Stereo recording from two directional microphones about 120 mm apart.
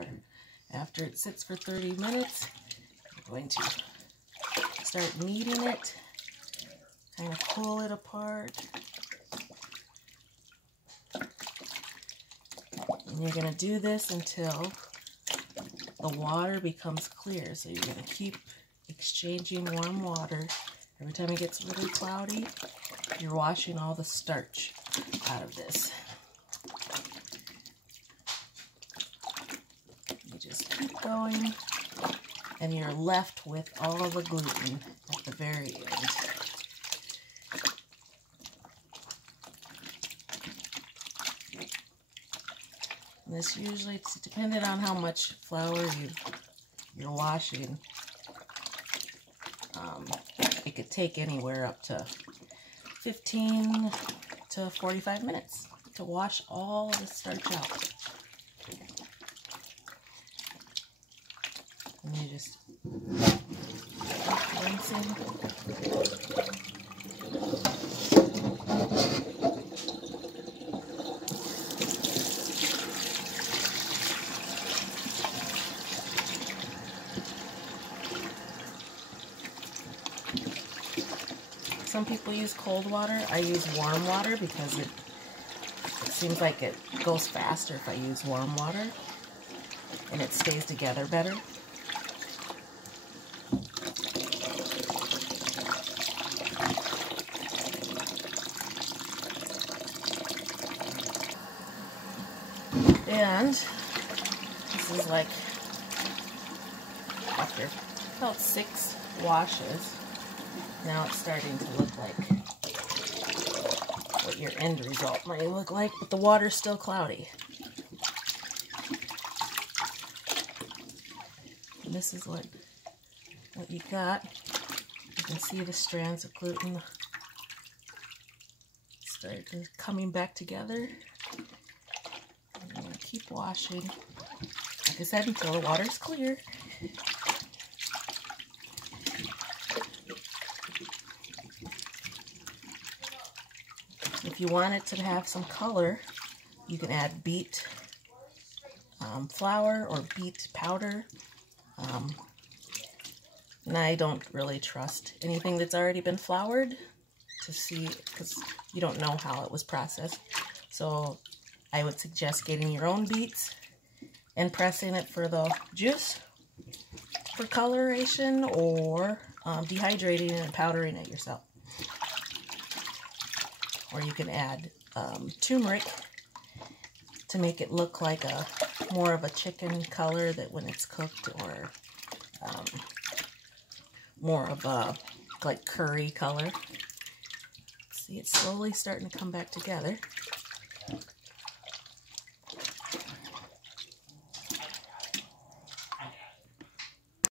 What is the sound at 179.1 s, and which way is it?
Speech, 25° left (ahead or behind).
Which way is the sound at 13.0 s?
20° left (ahead or behind).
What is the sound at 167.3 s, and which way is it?
Speech, 25° left (ahead or behind).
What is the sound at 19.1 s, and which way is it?
Speech, 25° left (ahead or behind).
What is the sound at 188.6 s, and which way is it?
Speech, 20° left (ahead or behind).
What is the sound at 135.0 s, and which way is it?
Speech, 25° left (ahead or behind).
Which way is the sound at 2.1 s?
25° left (ahead or behind).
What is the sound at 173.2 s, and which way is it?
Water, 10° left (ahead or behind).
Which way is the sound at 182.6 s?
5° left (ahead or behind).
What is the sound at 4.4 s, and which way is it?
Bathtub, 5° right (ahead or behind).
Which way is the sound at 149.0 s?
25° left (ahead or behind).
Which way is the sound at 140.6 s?
5° left (ahead or behind).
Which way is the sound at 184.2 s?
30° left (ahead or behind).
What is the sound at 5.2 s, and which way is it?
Speech, 25° left (ahead or behind).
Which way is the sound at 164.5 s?
25° left (ahead or behind).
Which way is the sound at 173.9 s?
25° left (ahead or behind).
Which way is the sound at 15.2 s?
10° right (ahead or behind).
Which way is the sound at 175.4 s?
25° left (ahead or behind).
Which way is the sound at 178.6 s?
5° left (ahead or behind).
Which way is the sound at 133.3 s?
30° left (ahead or behind).